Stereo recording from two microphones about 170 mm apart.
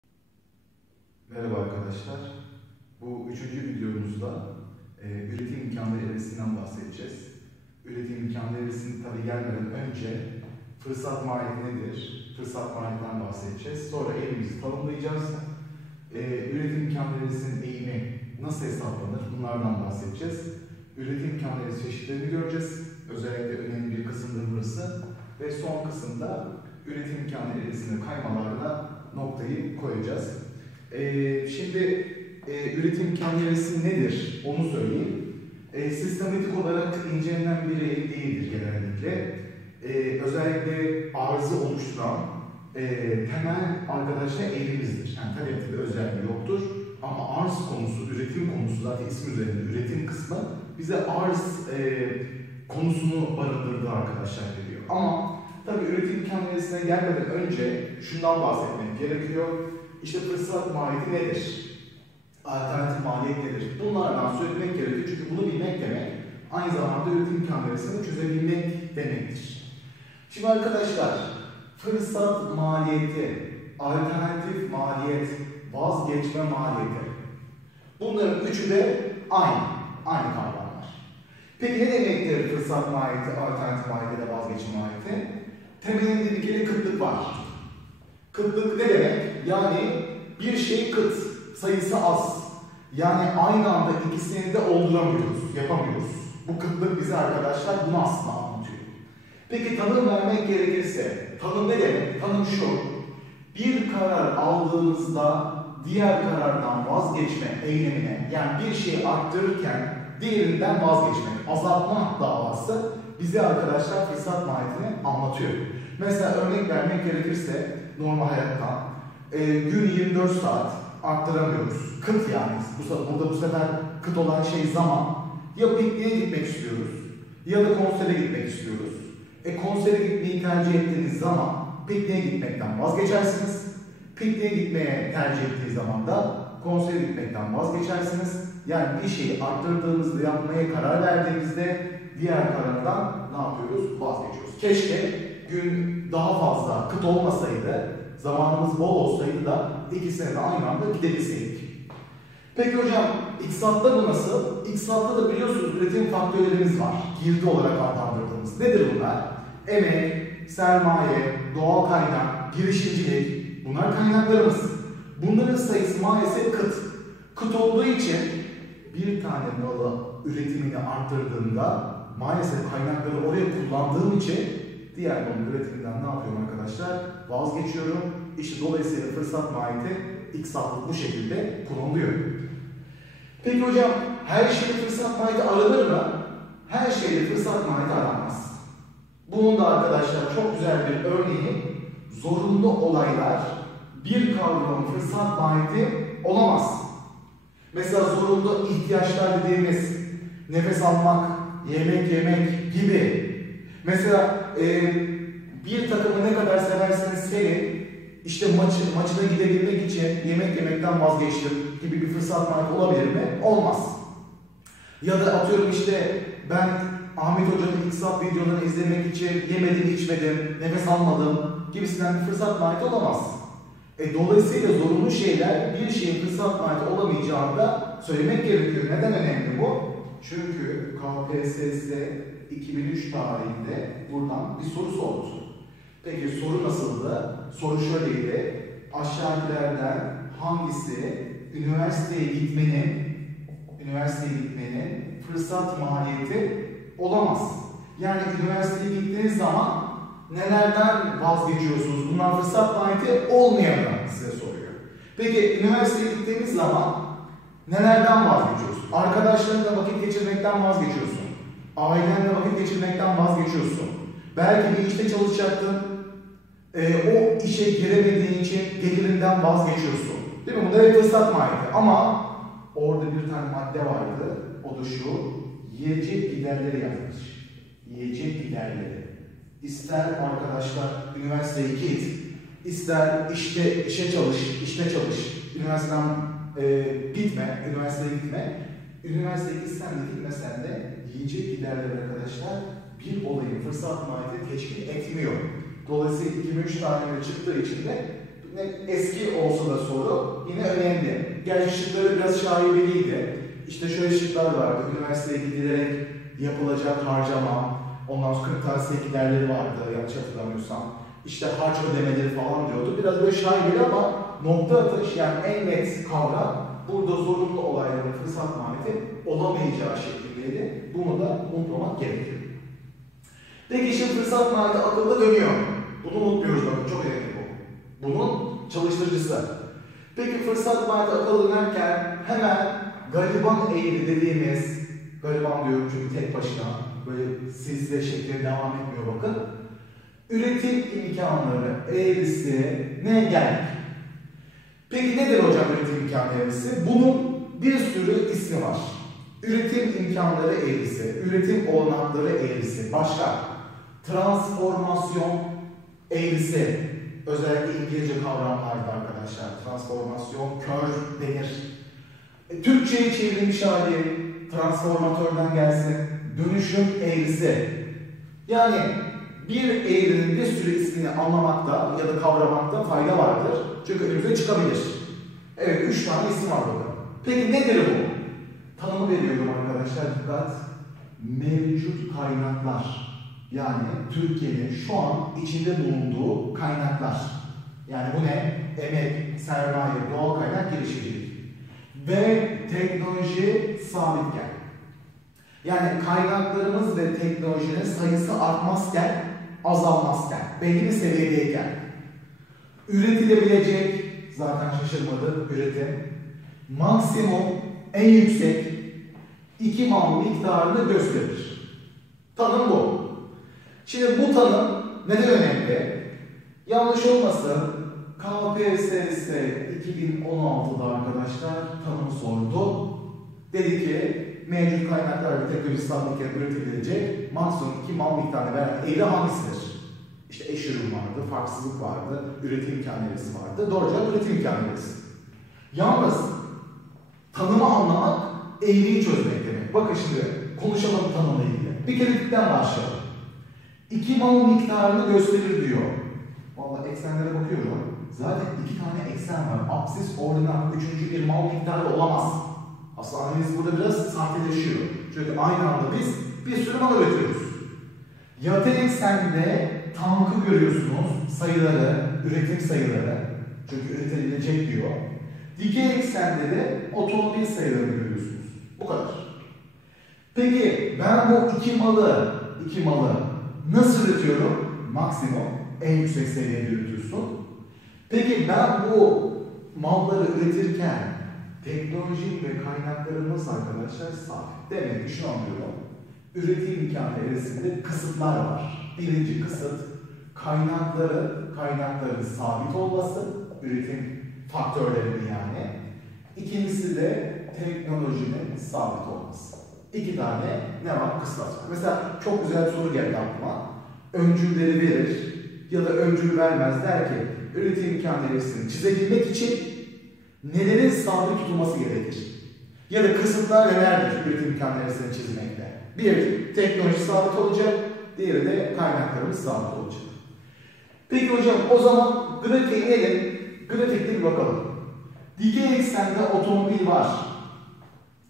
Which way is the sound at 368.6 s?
Centre (ahead or behind).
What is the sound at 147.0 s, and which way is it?
Speech, centre (ahead or behind).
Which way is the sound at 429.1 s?
Centre (ahead or behind).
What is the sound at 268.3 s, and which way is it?
Music, 20° right (ahead or behind).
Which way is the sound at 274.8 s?
Centre (ahead or behind).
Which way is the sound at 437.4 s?
Centre (ahead or behind).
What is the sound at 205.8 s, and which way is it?
A man's voice, centre (ahead or behind).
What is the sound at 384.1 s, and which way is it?
A man's voice, centre (ahead or behind).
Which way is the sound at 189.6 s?
Centre (ahead or behind).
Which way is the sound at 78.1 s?
Centre (ahead or behind).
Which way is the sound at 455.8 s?
20° right (ahead or behind).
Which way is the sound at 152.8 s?
Centre (ahead or behind).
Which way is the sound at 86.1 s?
Centre (ahead or behind).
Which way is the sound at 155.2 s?
Centre (ahead or behind).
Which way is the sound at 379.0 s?
Centre (ahead or behind).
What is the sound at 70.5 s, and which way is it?
Mantra, centre (ahead or behind).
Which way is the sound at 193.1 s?
Centre (ahead or behind).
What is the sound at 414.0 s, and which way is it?
A man's voice, centre (ahead or behind).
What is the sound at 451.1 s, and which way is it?
A man's voice, centre (ahead or behind).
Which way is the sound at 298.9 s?
Centre (ahead or behind).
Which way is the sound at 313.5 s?
Centre (ahead or behind).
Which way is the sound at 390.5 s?
Centre (ahead or behind).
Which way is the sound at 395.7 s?
Centre (ahead or behind).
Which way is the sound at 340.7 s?
Centre (ahead or behind).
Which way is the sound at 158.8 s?
Centre (ahead or behind).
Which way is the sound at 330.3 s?
Centre (ahead or behind).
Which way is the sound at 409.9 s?
Centre (ahead or behind).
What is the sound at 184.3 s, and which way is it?
A man's voice, centre (ahead or behind).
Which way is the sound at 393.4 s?
Centre (ahead or behind).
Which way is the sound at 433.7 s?
Centre (ahead or behind).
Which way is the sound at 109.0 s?
Centre (ahead or behind).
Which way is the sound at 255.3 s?
Centre (ahead or behind).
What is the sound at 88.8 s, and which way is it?
Speech, centre (ahead or behind).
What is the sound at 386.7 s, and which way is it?
A man's voice, centre (ahead or behind).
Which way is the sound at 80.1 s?
Centre (ahead or behind).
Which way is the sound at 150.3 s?
Centre (ahead or behind).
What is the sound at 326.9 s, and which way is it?
Speech, 20° right (ahead or behind).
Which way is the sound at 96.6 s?
Centre (ahead or behind).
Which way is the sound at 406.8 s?
Centre (ahead or behind).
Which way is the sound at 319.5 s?
Centre (ahead or behind).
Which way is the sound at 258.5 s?
20° right (ahead or behind).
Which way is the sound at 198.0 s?
Centre (ahead or behind).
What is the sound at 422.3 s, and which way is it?
A man's voice, centre (ahead or behind).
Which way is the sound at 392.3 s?
Centre (ahead or behind).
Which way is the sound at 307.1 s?
Centre (ahead or behind).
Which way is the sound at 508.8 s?
20° right (ahead or behind).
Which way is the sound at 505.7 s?
Centre (ahead or behind).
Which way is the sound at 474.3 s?
Centre (ahead or behind).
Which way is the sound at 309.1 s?
Centre (ahead or behind).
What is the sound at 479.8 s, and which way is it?
A man's voice, 15° right (ahead or behind).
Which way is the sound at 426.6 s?
20° right (ahead or behind).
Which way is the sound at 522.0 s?
Centre (ahead or behind).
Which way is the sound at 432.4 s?
20° right (ahead or behind).